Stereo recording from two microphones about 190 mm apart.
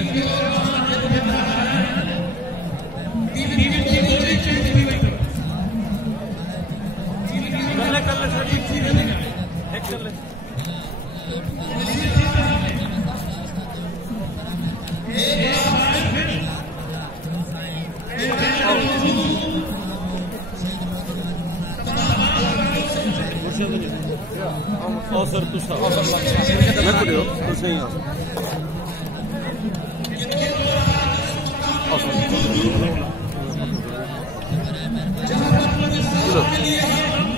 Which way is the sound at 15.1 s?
55° left (ahead or behind).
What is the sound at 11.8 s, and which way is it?
Music, 50° left (ahead or behind).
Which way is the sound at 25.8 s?
55° left (ahead or behind).